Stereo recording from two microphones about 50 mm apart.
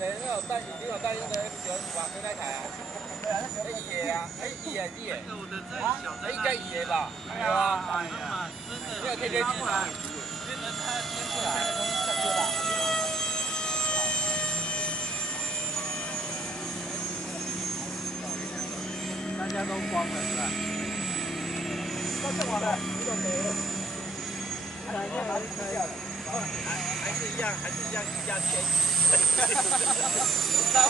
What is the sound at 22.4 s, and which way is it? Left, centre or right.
Speech, centre.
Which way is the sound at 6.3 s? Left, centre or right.
Centre.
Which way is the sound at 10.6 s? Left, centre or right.
Centre.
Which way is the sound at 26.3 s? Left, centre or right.
Centre.